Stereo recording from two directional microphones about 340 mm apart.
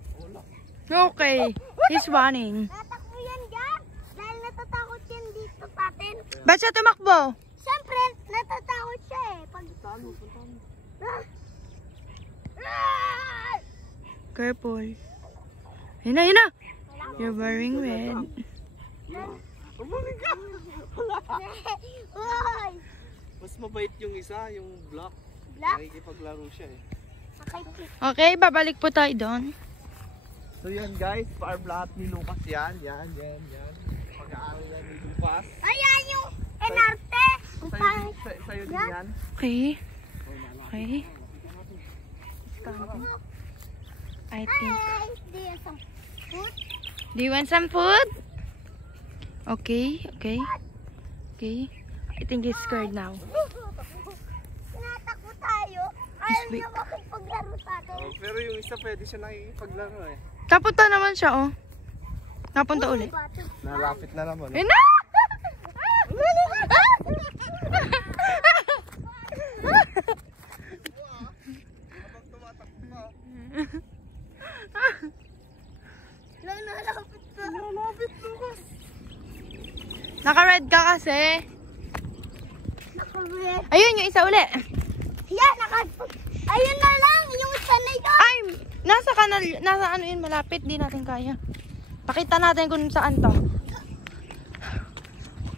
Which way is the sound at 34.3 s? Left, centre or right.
Centre.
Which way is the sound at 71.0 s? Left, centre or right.
Centre.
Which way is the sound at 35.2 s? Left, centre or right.
Right.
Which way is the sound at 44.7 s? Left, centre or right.
Left.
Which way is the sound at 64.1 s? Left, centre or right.
Centre.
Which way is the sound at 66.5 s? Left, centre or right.
Centre.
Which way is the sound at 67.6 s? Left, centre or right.
Centre.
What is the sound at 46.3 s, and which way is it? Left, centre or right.
Speech, centre.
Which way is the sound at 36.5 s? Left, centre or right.
Centre.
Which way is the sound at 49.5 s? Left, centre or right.
Centre.